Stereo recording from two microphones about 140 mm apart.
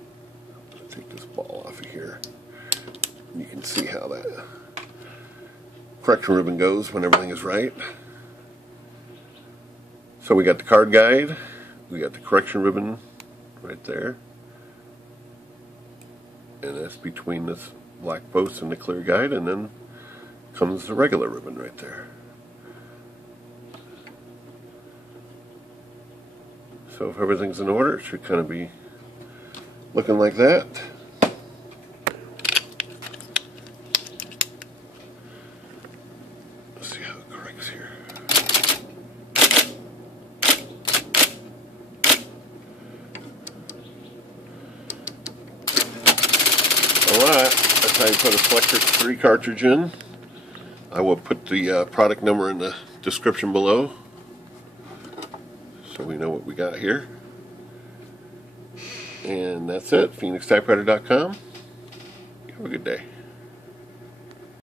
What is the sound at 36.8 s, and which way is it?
Whispering, 10° right (ahead or behind).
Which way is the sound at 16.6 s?
15° right (ahead or behind).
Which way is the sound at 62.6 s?
5° right (ahead or behind).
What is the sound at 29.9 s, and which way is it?
Speech, 25° right (ahead or behind).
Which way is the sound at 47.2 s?
10° right (ahead or behind).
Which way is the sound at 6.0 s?
25° right (ahead or behind).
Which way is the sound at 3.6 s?
20° right (ahead or behind).